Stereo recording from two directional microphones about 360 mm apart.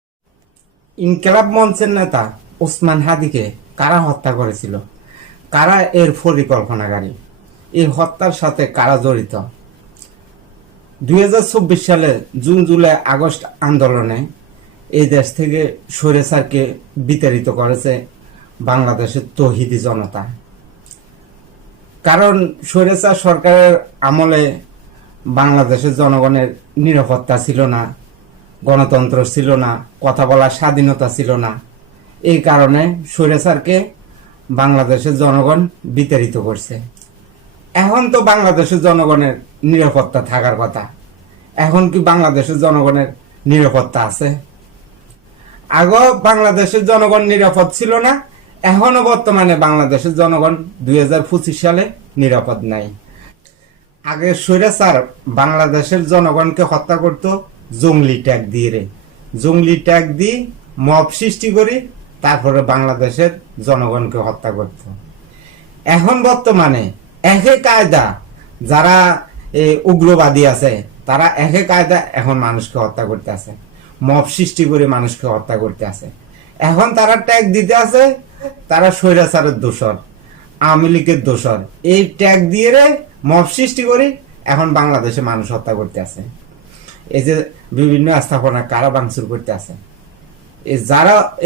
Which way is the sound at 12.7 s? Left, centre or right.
Centre.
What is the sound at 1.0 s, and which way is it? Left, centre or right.
Speech, centre.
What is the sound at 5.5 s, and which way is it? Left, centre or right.
Speech, centre.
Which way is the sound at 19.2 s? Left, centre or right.
Centre.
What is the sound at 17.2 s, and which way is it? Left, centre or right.
Speech, centre.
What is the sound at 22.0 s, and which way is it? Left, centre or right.
Speech, centre.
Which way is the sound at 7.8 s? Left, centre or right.
Centre.